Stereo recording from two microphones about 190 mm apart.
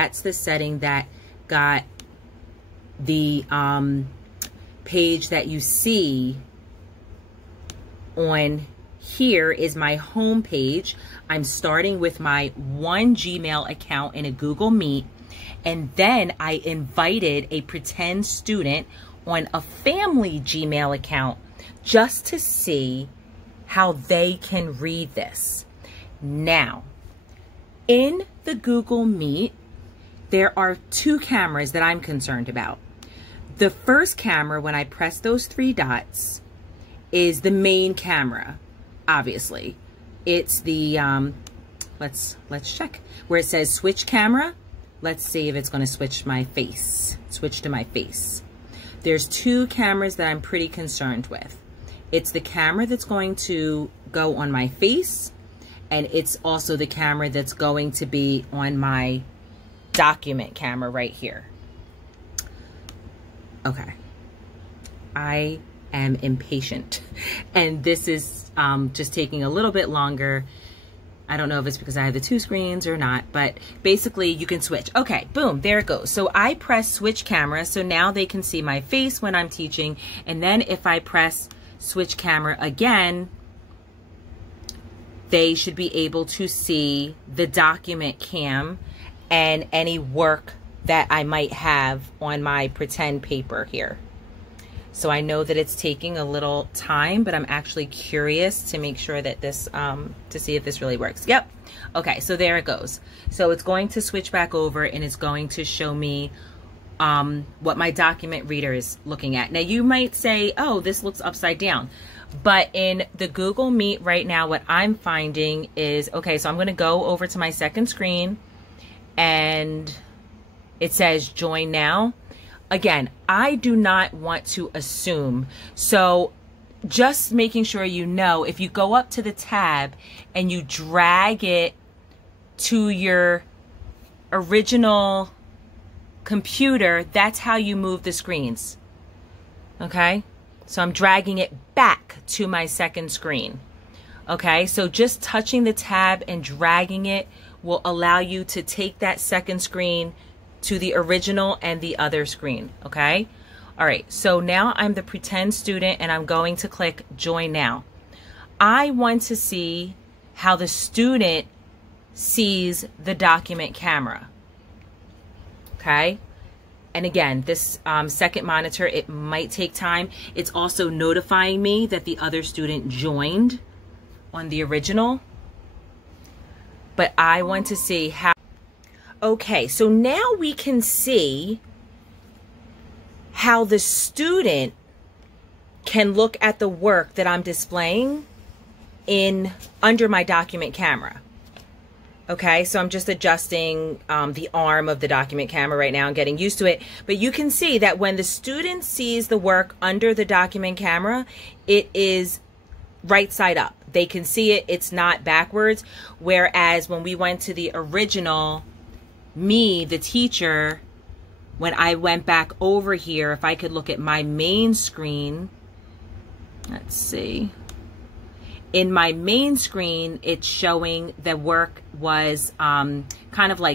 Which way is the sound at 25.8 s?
10° right (ahead or behind).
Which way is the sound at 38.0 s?
15° right (ahead or behind).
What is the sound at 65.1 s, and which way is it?
Speech, 10° right (ahead or behind).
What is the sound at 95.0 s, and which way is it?
Speech, 5° right (ahead or behind).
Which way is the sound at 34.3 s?
10° right (ahead or behind).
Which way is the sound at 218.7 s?
5° right (ahead or behind).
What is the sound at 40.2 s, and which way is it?
Speech, 60° right (ahead or behind).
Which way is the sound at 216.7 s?
5° right (ahead or behind).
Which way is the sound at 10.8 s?
10° right (ahead or behind).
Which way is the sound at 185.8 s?
Centre (ahead or behind).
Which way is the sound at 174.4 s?
Centre (ahead or behind).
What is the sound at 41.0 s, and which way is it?
A woman's voice, 15° right (ahead or behind).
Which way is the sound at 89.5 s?
5° right (ahead or behind).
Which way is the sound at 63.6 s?
10° right (ahead or behind).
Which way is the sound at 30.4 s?
10° right (ahead or behind).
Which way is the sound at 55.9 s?
20° right (ahead or behind).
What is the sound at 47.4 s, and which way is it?
Speech, 15° right (ahead or behind).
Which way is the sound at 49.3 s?
15° right (ahead or behind).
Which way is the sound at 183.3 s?
Centre (ahead or behind).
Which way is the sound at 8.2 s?
10° right (ahead or behind).